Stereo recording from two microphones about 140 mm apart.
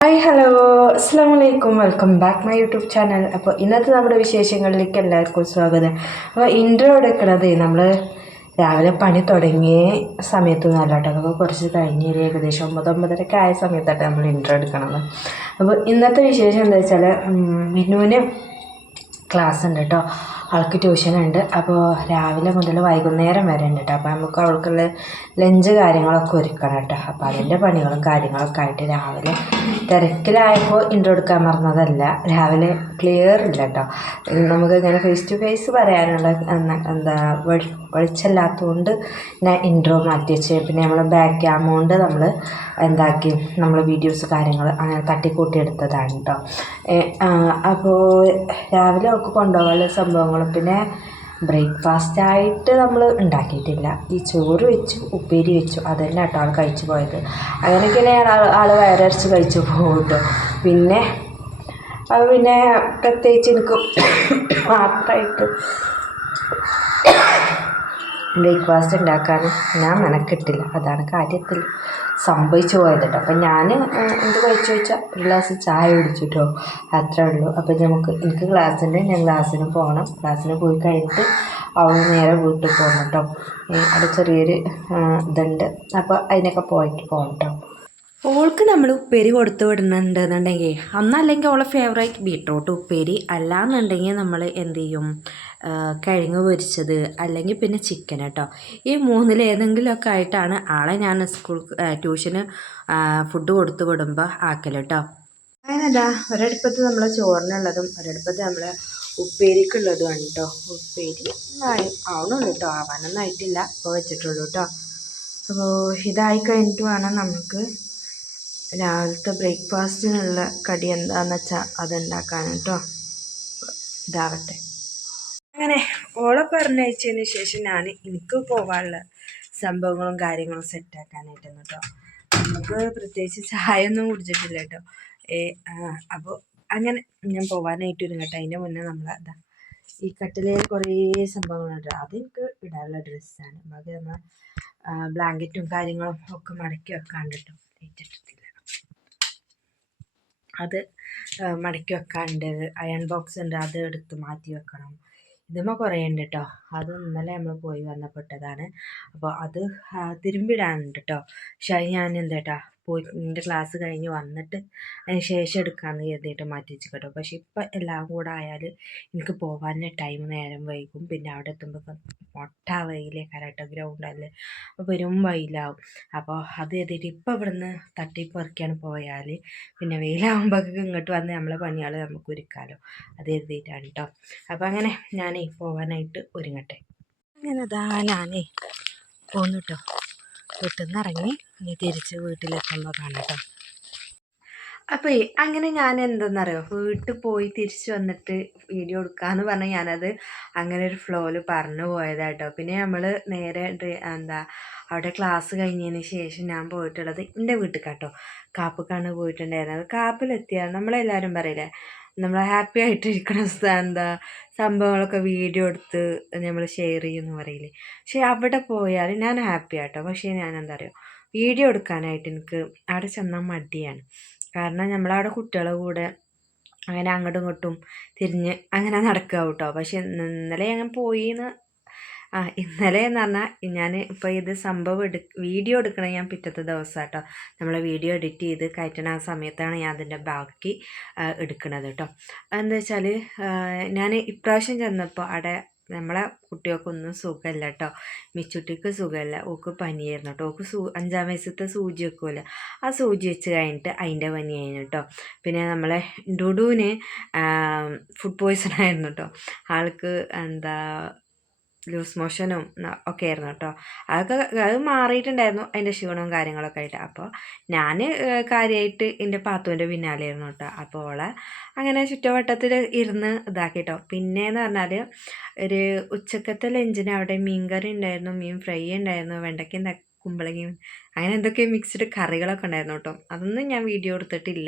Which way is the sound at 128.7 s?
15° right (ahead or behind).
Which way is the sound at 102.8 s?
25° right (ahead or behind).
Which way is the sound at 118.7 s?
20° left (ahead or behind).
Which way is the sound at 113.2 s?
10° left (ahead or behind).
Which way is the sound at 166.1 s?
5° left (ahead or behind).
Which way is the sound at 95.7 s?
35° right (ahead or behind).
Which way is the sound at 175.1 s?
Centre (ahead or behind).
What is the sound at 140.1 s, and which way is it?
Speech, 25° right (ahead or behind).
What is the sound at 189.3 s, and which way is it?
Speech, 5° right (ahead or behind).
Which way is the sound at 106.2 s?
5° right (ahead or behind).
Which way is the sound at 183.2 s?
Centre (ahead or behind).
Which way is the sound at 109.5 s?
5° left (ahead or behind).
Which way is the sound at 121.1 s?
25° left (ahead or behind).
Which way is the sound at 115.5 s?
20° left (ahead or behind).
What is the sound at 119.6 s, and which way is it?
Speech, 5° right (ahead or behind).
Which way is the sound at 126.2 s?
10° right (ahead or behind).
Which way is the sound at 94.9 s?
20° right (ahead or behind).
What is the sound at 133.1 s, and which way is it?
Speech, centre (ahead or behind).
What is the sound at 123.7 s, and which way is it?
Cricket, centre (ahead or behind).